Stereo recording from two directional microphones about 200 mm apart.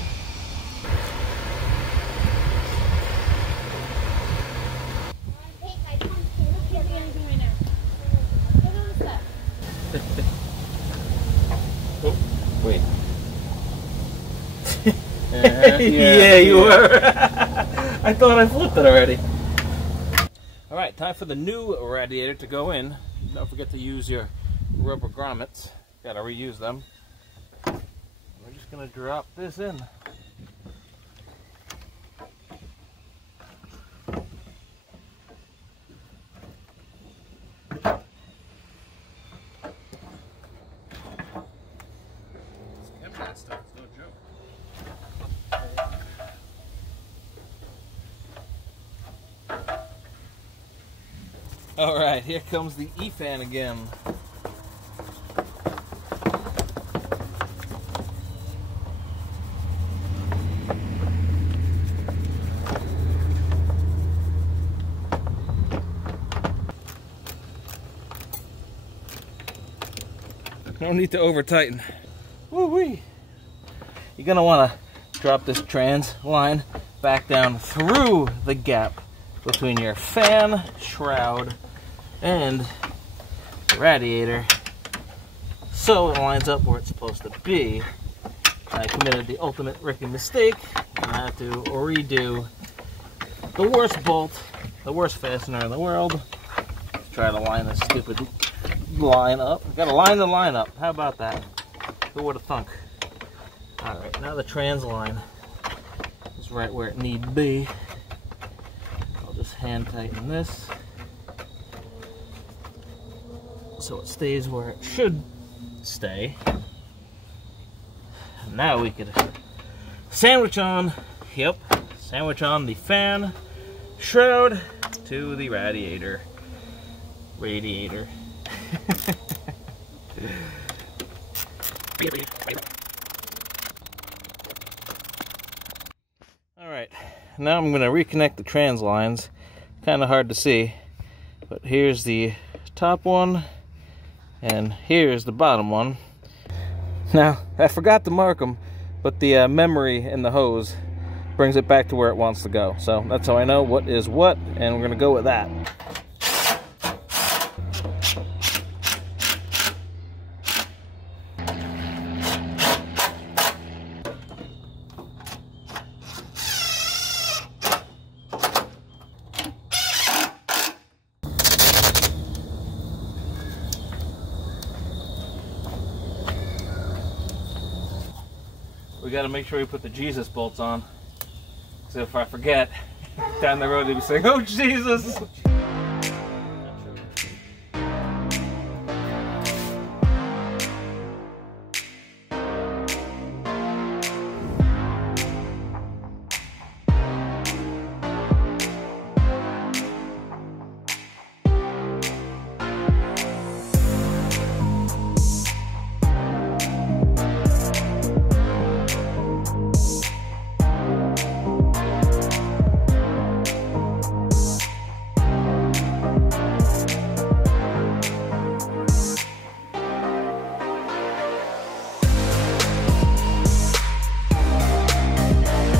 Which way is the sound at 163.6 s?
45° right (ahead or behind).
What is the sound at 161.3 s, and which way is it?
Vehicle, 50° right (ahead or behind).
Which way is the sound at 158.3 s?
20° right (ahead or behind).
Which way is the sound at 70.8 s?
55° left (ahead or behind).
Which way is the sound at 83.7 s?
5° right (ahead or behind).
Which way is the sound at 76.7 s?
5° right (ahead or behind).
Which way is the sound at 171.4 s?
15° right (ahead or behind).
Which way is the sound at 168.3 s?
15° right (ahead or behind).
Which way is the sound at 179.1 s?
5° left (ahead or behind).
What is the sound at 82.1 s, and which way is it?
Speech, 5° left (ahead or behind).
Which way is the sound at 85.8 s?
Centre (ahead or behind).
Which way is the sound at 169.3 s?
Centre (ahead or behind).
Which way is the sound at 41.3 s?
5° right (ahead or behind).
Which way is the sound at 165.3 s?
15° right (ahead or behind).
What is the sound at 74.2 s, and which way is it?
Speech, 10° right (ahead or behind).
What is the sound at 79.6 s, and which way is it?
Speech, 5° right (ahead or behind).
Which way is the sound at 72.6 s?
Centre (ahead or behind).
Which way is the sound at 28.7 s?
5° left (ahead or behind).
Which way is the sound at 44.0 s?
65° left (ahead or behind).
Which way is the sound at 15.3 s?
15° left (ahead or behind).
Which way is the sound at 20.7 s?
15° left (ahead or behind).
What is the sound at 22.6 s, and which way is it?
Speech, 20° left (ahead or behind).